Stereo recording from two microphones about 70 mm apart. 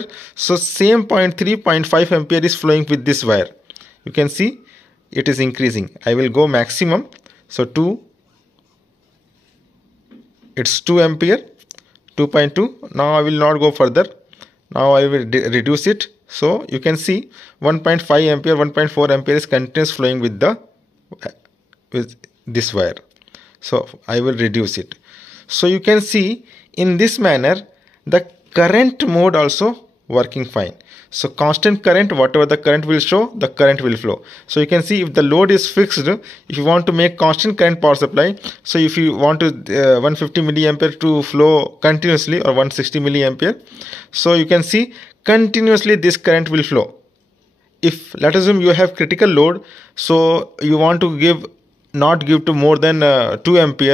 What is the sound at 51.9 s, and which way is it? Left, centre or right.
Speech, right.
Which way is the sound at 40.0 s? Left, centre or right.
Right.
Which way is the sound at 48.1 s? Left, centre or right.
Right.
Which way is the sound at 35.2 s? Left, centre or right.
Centre.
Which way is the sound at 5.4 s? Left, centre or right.
Right.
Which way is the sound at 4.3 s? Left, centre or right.
Right.